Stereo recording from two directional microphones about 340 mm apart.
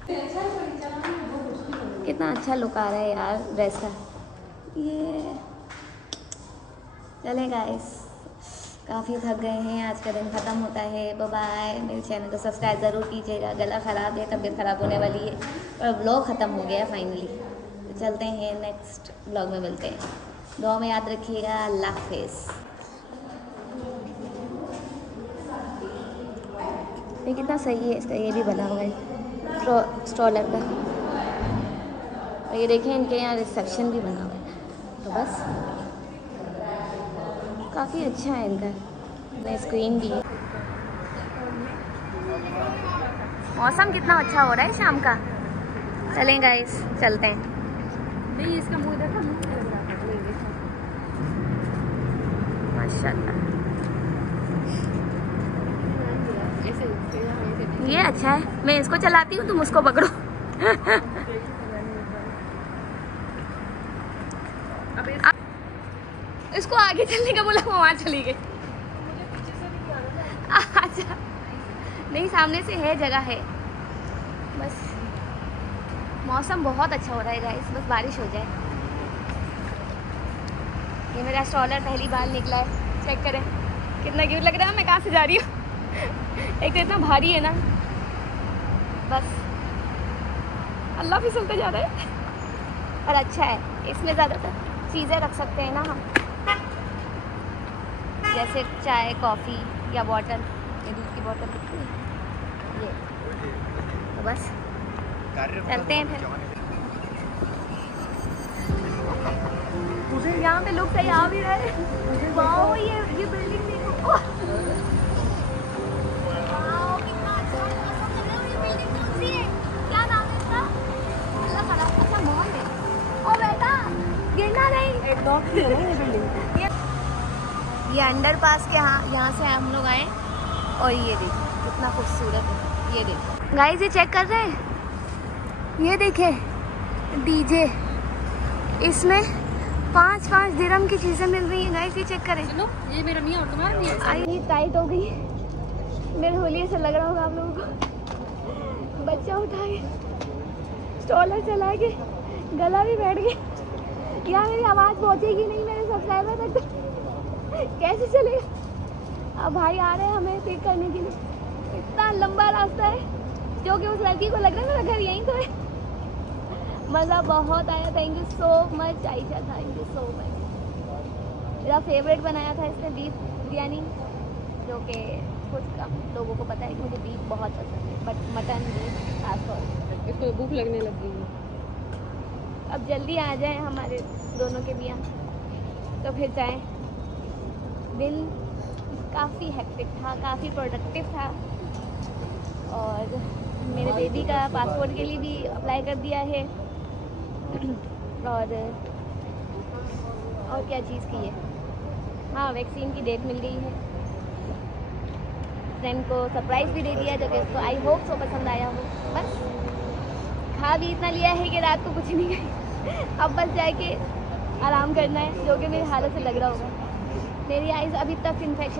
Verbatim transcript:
कितना अच्छा लुक आ रहा है यार ड्रेस का। ये चले गाइस, काफ़ी थक गए हैं, आज का दिन ख़त्म होता है। Bye bye. मेरे चैनल को सब्सक्राइब ज़रूर कीजिएगा। गला ख़राब है, तबीयत ख़राब होने वाली है, और ब्लॉग ख़त्म हो गया फाइनली। तो चलते हैं, नेक्स्ट ब्लॉग में मिलते हैं। दुआ में याद रखिएगा। अल्लाह हाफिज़। ये कितना सही है, इसका ये भी बना हुआ है स्ट्रॉलर का, और ये देखें इनके यहाँ रिसेप्शन भी बना हुआ है। तो बस काफ़ी अच्छा है इनका, स्क्रीन भी है। मौसम कितना अच्छा हो रहा है शाम का। चलें गाइस, चलते हैं। नहीं इसका मुँह देखा, माशाल्लाह ये अच्छा है। मैं इसको चलाती हूँ, तुम उसको पकड़ो। इसको आगे चलने का बोला, वो वहाँ चली गई। अच्छा नहीं, सामने से है, जगह है। बस मौसम बहुत अच्छा हो रहा है गाइस, बस बारिश हो जाए। ये मेरा स्ट्रॉलर पहली बार निकला है, चेक करें कितना क्यूट लग रहा है। मैं कहाँ से जा रही हूँ, एक तो इतना भारी है ना, बस अल्लाह फिसलते जा रहा है। और अच्छा है, इसमें ज़्यादातर चीज़ें रख सकते हैं ना हम, जैसे चाय, कॉफ़ी या बॉटल, ये दूध की बॉटल रखी है ये। तो बस चलते हैं फिर। यहाँ पे लोग सही आ भी रहे। वाओ, ये ये बिल्डिंग देखो, कितना अच्छा है। ये बिल्डिंग कौन सी है, क्या नाम है इसका? अल्लाह खड़ा, अच्छा मॉल है। ओ बेटा गिरना नहीं, एक डॉग है ये बिल्डिंग। ये अंडरपास के यहाँ यहाँ से हम लोग आए, और ये देखो कितना खूबसूरत है। ये देखो गाइस, ये चेक कर रहे हैं, ये देखें डीजे, इसमें पाँच पाँच दिरहम की चीज़ें मिल रही हैं गाइस, ये चेक करें। चलो, ये मेरा मियाँ और तुम्हारा मियाँ। आई टाइट हो गई मेरे होली, ऐसा लग रहा होगा आप लोगों को। बच्चा उठा के स्ट्रॉलर चला के गला भी बैठ गया। यार मेरी आवाज़ पहुँचेगी नहीं मेरे सब्सक्राइबर तक, तो कैसे चले। अब भाई आ रहे हैं हमें पिक करने के लिए। इतना लंबा रास्ता है, जो कि उस लड़की को लग रहा है मेरा घर यहीं तो है। मज़ा बहुत आया। Thank you so much Ayesha, thank you so much. मेरा फेवरेट बनाया था इसने बीफ बिरयानी, जो कि कुछ कम लोगों को पता है कि मुझे बीफ बहुत पसंद है, बट मटन बीफ खास तौर पर। इसको भूख लगने लग गई है। अब जल्दी आ जाए हमारे दोनों के मियाँ, तो फिर जाएँ। दिन काफ़ी हेक्टिक था, काफ़ी प्रोडक्टिव था, और मेरे बेबी का पासपोर्ट के लिए भी अप्लाई कर दिया है। और और क्या चीज़ की है, हाँ वैक्सीन की डेट मिल गई है। फ्रेंड को सरप्राइज़ भी दे दिया, जो कि उसको आई होप सो पसंद आया हो। बस खा भी इतना लिया है कि रात को कुछ नहीं गई। अब बस जाके आराम करना है, जो कि मेरी हालत से लग रहा होगा। मेरी आइज़ अभी तक इन्फेक्शन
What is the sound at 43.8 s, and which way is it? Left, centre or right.
A woman's voice, centre.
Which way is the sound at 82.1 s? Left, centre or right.
Centre.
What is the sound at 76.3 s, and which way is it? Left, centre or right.
A woman's voice, centre.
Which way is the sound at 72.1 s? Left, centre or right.
Right.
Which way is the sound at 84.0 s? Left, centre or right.
Centre.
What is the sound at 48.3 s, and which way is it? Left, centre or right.
Speech, right.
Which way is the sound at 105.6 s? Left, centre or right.
Centre.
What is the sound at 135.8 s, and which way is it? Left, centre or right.
Speech, centre.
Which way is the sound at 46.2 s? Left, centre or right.
Centre.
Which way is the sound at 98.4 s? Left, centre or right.
Centre.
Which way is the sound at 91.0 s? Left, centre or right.
Centre.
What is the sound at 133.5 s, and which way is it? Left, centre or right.
Speech, centre.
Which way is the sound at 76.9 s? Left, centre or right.
Right.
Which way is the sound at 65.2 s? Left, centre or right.
Centre.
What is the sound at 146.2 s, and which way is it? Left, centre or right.
A woman's voice, right.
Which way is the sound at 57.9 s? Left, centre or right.
Centre.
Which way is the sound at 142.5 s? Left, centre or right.
Left.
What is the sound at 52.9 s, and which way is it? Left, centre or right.
A woman's voice, centre.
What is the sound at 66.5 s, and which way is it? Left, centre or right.
A woman's voice, centre.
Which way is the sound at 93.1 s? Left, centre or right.
Centre.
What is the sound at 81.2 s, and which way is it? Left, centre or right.
A woman's voice, centre.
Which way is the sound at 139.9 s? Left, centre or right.
Centre.